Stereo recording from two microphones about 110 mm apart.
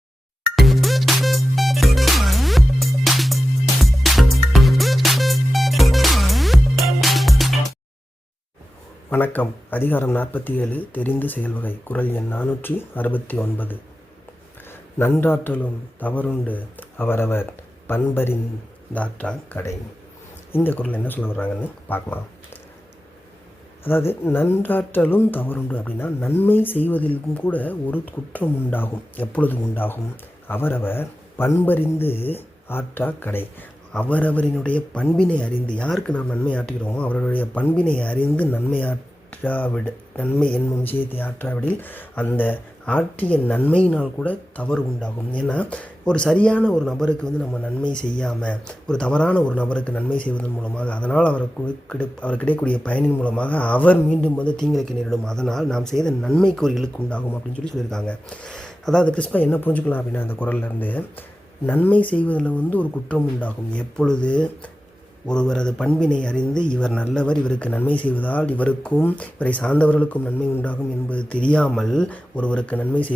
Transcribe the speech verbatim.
வணக்கம். அதிகாரம் நாற்பத்தி ஏழு தெரிந்து செயல்வகை. குறள் எண் நானூற்றி அறுபத்தி ஒன்பது. நன்றாற்றலும் தவறுண்டு அவரவர் பண்பறின் தாற்றா கடை. இந்த குறள் என்ன சொல்ல வர்றாங்கன்னு பார்க்கலாம். அதாவது நன்றாற்றலும் தவறுண்டு அப்படின்னா நன்மை செய்வதிலும் கூட ஒரு குற்றம் உண்டாகும். எப்பொழுது உண்டாகும்? அவரவர் பண்பறிந்து ஆற்றா கடை. அவரவரினுடைய பண்பினை அறிந்து, யாருக்கு நாம் நன்மை ஆற்றுகிறோமோ அவர்களுடைய பண்பினை அறிந்து நன்மை ஆற்றாவிட நன்மை என்னும் விஷயத்தை ஆற்றாவிடில் அந்த ஆற்றிய நன்மையினால் கூட தவறு உண்டாகும். ஏன்னா ஒரு சரியான ஒரு நபருக்கு வந்து நம்ம நன்மை செய்யாமல் ஒரு தவறான ஒரு நபருக்கு நன்மை செய்வதன் மூலமாக அதனால் அவருக்கு கிடை அவர் கிடைக்கக்கூடிய பயனின் மூலமாக அவர் மீண்டும் வந்து தீங்கிழைக்க நேரிடும். அதனால் நாம் செய்த நன்மைக்கு ஒரு இழுக்கு உண்டாகும் அப்படின்னு சொல்லி சொல்லியிருக்காங்க. அதாவது கிறிஸ்பா என்ன புரிஞ்சுக்கலாம் அப்படின்னா அந்த குறள்லேருந்து நன்மை செய்வதில் வந்து ஒரு குற்றம் உண்டாகும். எப்பொழுது ஒருவரது பண்பினை அறிந்து இவர் நல்லவர், இவருக்கு நன்மை செய்வதால் இவருக்கும் இவரை சார்ந்தவர்களுக்கும் நன்மை உண்டாகும் என்பது தெரியாமல் ஒருவருக்கு நன்மை செய்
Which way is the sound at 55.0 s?
5° left (ahead or behind).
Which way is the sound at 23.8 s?
20° left (ahead or behind).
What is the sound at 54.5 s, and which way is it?
Speech, centre (ahead or behind).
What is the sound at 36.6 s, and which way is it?
Speech, 10° left (ahead or behind).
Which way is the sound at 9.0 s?
15° left (ahead or behind).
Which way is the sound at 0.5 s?
Centre (ahead or behind).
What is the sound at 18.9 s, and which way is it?
Speech, 10° left (ahead or behind).